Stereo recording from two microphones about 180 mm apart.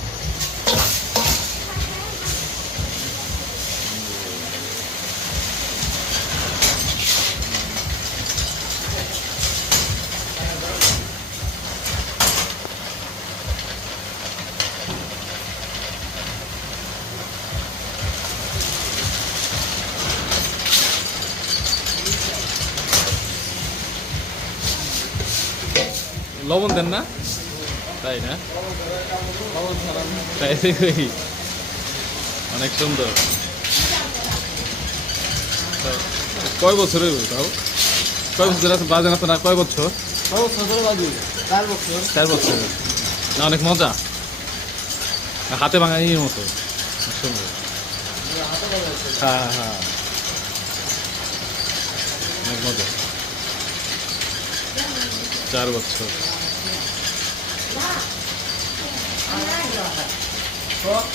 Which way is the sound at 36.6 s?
Centre (ahead or behind).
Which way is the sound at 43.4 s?
5° left (ahead or behind).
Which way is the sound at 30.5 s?
Centre (ahead or behind).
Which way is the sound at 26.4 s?
5° right (ahead or behind).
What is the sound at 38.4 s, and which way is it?
Speech, 5° left (ahead or behind).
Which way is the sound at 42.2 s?
15° left (ahead or behind).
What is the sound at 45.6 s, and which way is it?
Speech, 5° left (ahead or behind).